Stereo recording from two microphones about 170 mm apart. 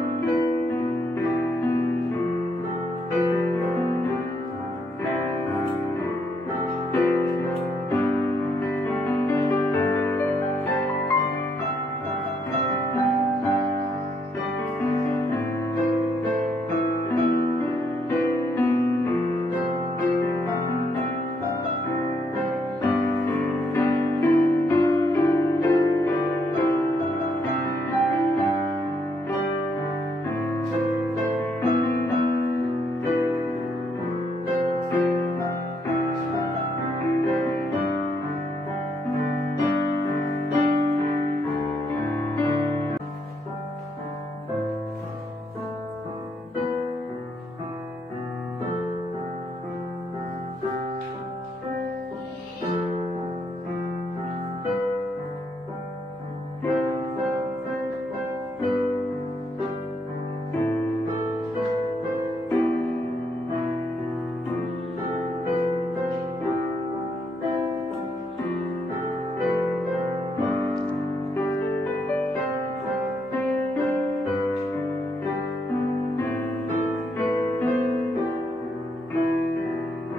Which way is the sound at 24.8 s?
20° left (ahead or behind).